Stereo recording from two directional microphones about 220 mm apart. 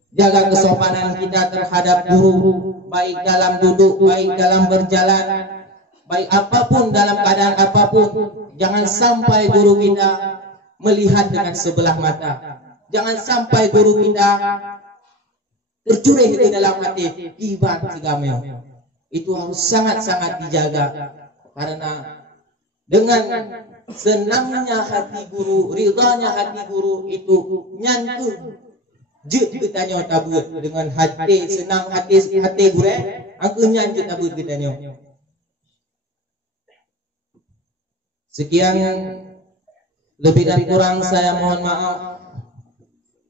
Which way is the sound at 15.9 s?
45° right (ahead or behind).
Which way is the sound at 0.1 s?
50° right (ahead or behind).